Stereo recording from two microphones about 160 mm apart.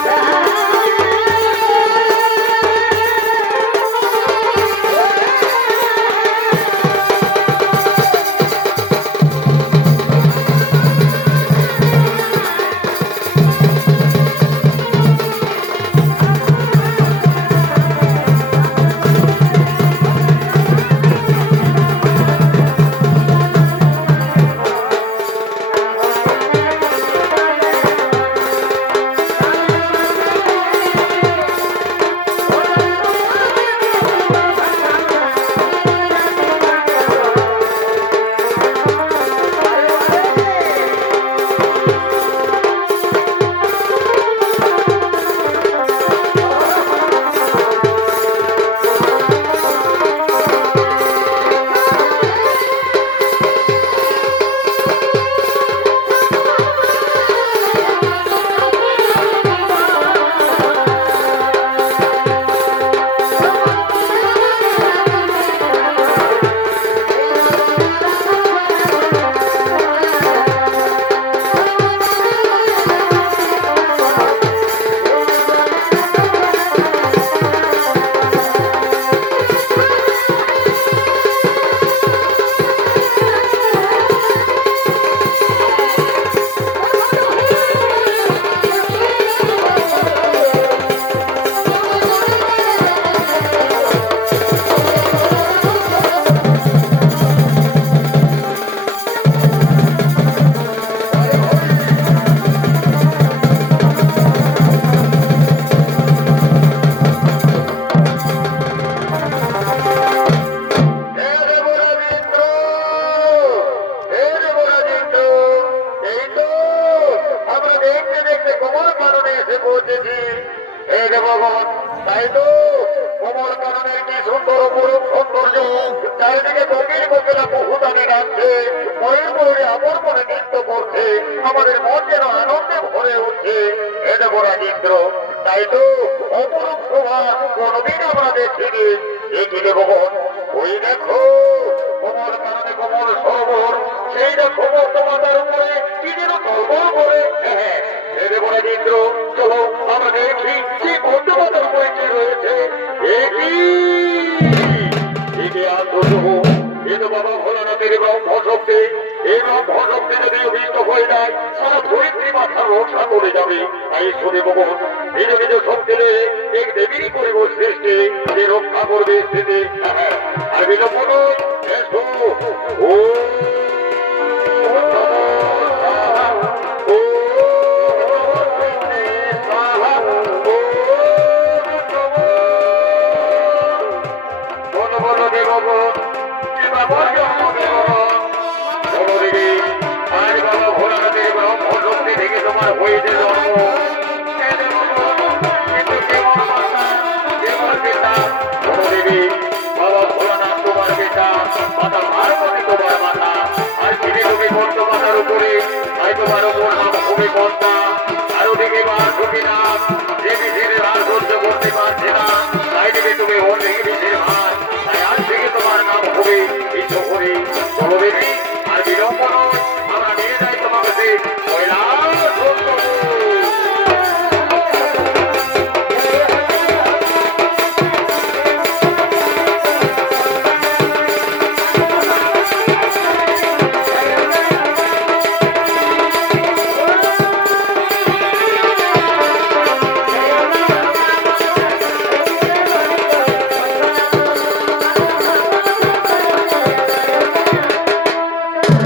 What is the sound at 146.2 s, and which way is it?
Music, 35° left (ahead or behind).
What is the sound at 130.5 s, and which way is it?
Speech, 30° left (ahead or behind).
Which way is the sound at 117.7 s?
30° left (ahead or behind).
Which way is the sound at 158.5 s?
35° left (ahead or behind).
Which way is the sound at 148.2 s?
35° left (ahead or behind).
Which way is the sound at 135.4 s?
30° left (ahead or behind).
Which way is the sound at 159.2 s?
40° left (ahead or behind).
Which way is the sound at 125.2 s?
30° left (ahead or behind).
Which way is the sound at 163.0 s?
35° left (ahead or behind).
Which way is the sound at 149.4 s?
35° left (ahead or behind).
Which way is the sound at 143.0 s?
35° left (ahead or behind).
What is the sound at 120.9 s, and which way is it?
Speech, 30° left (ahead or behind).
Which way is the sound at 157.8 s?
35° left (ahead or behind).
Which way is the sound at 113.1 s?
30° left (ahead or behind).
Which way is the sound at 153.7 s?
40° left (ahead or behind).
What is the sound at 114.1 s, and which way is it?
Music, 30° left (ahead or behind).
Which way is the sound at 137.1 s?
30° left (ahead or behind).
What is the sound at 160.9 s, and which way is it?
A man's voice, 35° left (ahead or behind).